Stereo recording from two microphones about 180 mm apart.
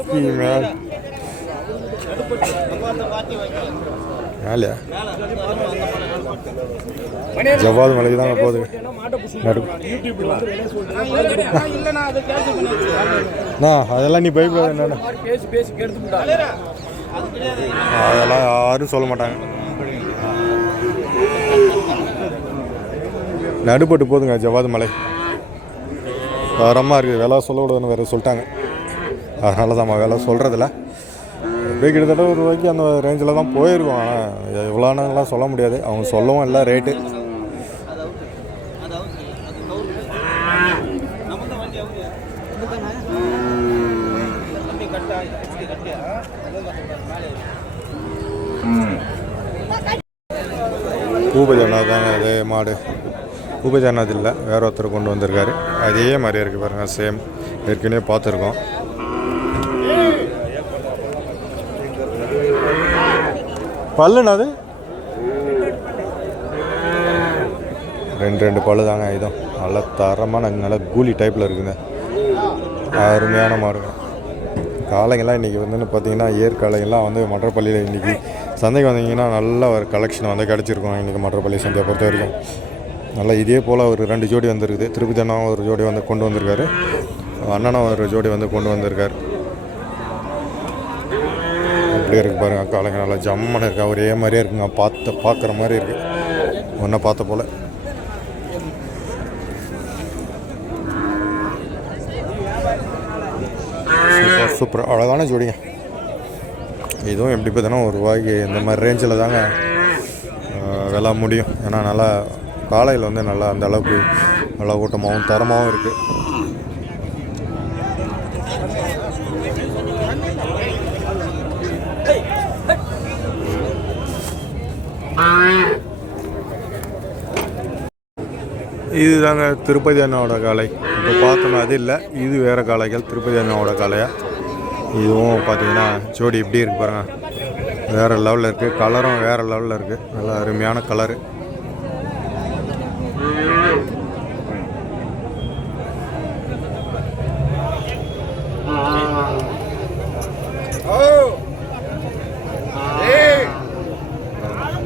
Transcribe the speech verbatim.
மேல ஜவ்வாது மலைக்கு தாங்க போகுது. அதெல்லாம் நீ பயப்படாத, என்னென்ன அதெல்லாம் யாரும் சொல்ல மாட்டாங்க. நடுப்பட்டு போதுங்க ஜவ்வாது மலை. தரமாக இருக்குது. விலை சொல்லக்கூடாதுன்னு வேறு சொல்லிட்டாங்க. அதனால தான் விலை சொல்கிறதில்ல. அப்படியே கிட்டத்தட்ட ஒரு ரூபாய்க்கு அந்த ரேஞ்சில் தான் போயிருக்கோம். ஆனால் எவ்வளோனாலாம் சொல்ல முடியாது. அவங்க சொல்லவும் இல்லை ரேட்டு. பூபஜனாத் தாங்க அதே மாடு. பூபஜனாத் இல்லை, வேற ஒருத்தர் கொண்டு வந்திருக்காரு. அதே மாதிரியே இருக்குது பாருங்கள், சேம். ஏற்கனவே பார்த்துருக்கோம். பல்லுண்ணா அது ரெண்டு ரெண்டு பல்லு தாங்க. இதுவும் நல்ல தரமான நல்ல கூலி டைப்பில் இருக்குங்க. அருமையான மாடுங்க. காளைங்கெல்லாம் இன்றைக்கி வந்து பார்த்திங்கன்னா ஏற்காளைங்கெல்லாம் வந்து மற்றப்பள்ளியில் இன்றைக்கி சந்தைக்கு வந்தீங்கன்னா நல்ல ஒரு கலெக்ஷன் வந்து கிடச்சிருக்கோம். இன்றைக்கி மற்றப்பள்ளி சந்தையை பொறுத்த வரைக்கும் நல்லா இதே போல் ஒரு ரெண்டு ஜோடி வந்துருக்குது. திருப்பதி அண்ணா ஒரு ஜோடி வந்து கொண்டு வந்திருக்காரு, அண்ணனா ஒரு ஜோடி வந்து கொண்டு வந்திருக்காரு. அப்படியே இருக்குது பாருங்கள். காளைங்க நல்லா ஜம்மன்னு இருக்கா, ஒரே மாதிரியே இருக்குங்க. பார்த்து பார்க்குற மாதிரி இருக்குது, ஒன்றை பார்த்த போல். சூப்பர் சூப்பர் அழகான ஜோடிங்க. இதுவும் எப்படி பார்த்தோன்னா ஒரு ரூபாய்க்கு இந்த மாதிரி ரேஞ்சில் தாங்க விலை முடியும். ஏன்னா நல்லா காலையில் வந்து நல்லா அந்த அளவுக்கு நல்லா ஊட்டமாகவும் தரமாகவும் இருக்குது. இது தாங்க திருப்பதி அண்ணாவோட காளை. இப்போ பார்த்தோன்னா அது இல்லை, இது வேறு காளைகள். திருப்பதி அண்ணாவோட காளையாக இதுவும் பார்த்தீங்கன்னா ஜோடி இப்படி இருக்குது பாருங்கள். வேறு லெவலில் இருக்குது. கலரும் வேறு லெவலில் இருக்குது. நல்லா அருமையான கலரு.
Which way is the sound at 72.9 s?
10° right (ahead or behind).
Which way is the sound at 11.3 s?
15° left (ahead or behind).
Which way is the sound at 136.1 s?
5° left (ahead or behind).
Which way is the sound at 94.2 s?
25° right (ahead or behind).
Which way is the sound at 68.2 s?
5° right (ahead or behind).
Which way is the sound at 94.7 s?
10° right (ahead or behind).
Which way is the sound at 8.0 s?
10° right (ahead or behind).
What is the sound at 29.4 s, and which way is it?
A man's voice, 5° right (ahead or behind).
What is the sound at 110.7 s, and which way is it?
Speech, 10° right (ahead or behind).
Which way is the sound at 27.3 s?
30° right (ahead or behind).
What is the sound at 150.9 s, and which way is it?
Vehicle, 20° left (ahead or behind).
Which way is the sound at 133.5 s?
15° right (ahead or behind).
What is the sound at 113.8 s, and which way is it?
Speech, 45° right (ahead or behind).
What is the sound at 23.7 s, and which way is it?
A man's voice, 10° right (ahead or behind).